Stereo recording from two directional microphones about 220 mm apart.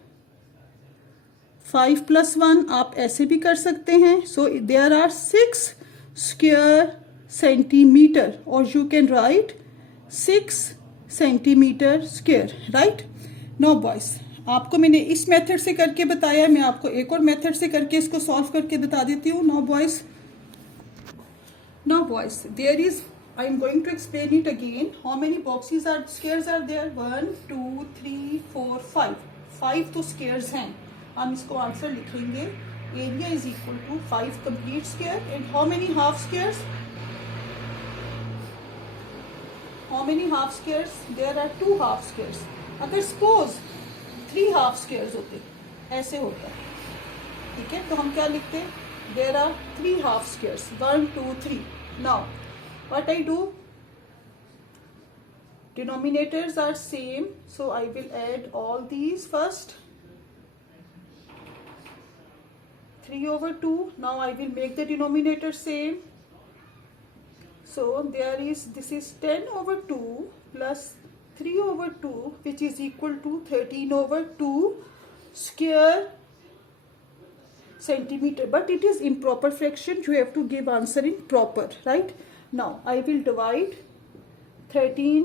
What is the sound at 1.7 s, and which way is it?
A woman's voice, 55° left (ahead or behind).